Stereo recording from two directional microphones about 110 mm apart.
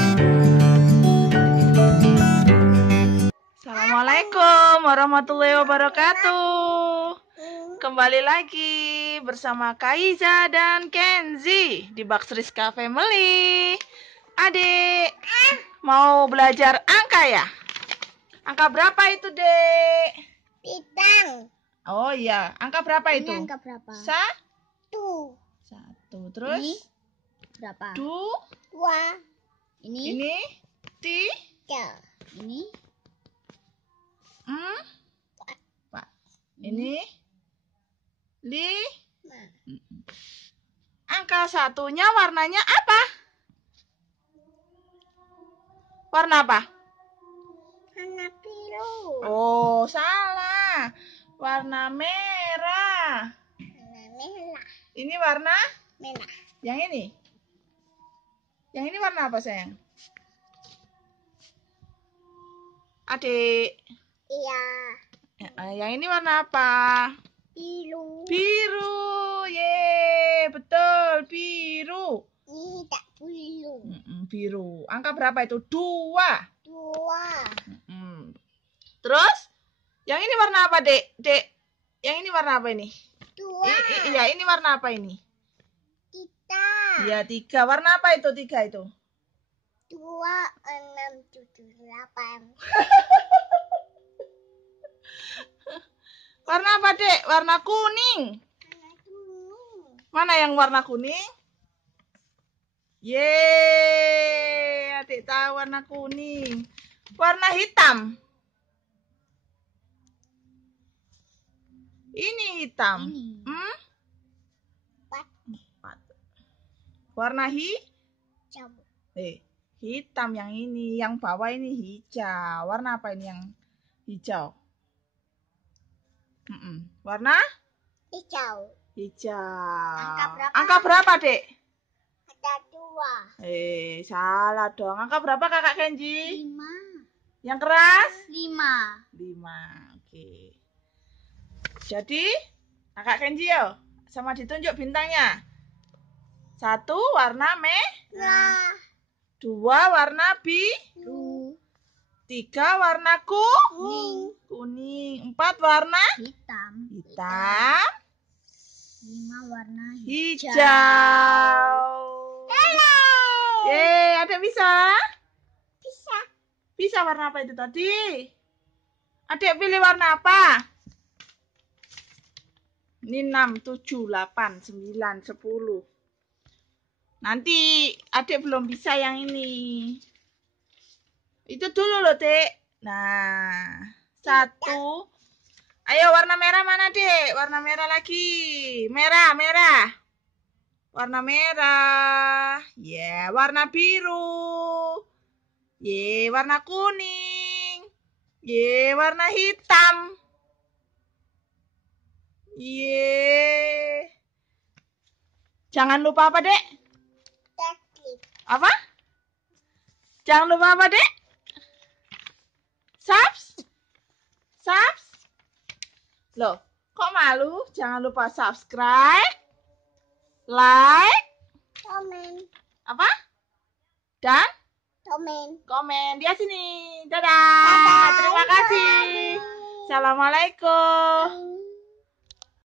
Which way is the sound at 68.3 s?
15° right (ahead or behind).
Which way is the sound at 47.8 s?
20° left (ahead or behind).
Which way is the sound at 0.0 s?
Centre (ahead or behind).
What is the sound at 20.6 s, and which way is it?
Child singing, 90° left.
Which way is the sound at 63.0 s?
10° right (ahead or behind).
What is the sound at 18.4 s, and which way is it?
Speech, 10° right (ahead or behind).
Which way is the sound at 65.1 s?
10° right (ahead or behind).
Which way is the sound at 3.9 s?
Centre (ahead or behind).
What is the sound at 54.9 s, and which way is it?
A woman's voice, 15° right (ahead or behind).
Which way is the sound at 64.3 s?
30° left (ahead or behind).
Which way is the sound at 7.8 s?
5° right (ahead or behind).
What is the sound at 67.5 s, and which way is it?
A child's voice, 20° left (ahead or behind).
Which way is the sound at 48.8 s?
10° left (ahead or behind).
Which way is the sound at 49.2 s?
Centre (ahead or behind).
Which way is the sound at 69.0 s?
10° right (ahead or behind).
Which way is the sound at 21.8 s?
15° right (ahead or behind).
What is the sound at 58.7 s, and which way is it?
A woman's voice, 20° right (ahead or behind).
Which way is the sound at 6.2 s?
Centre (ahead or behind).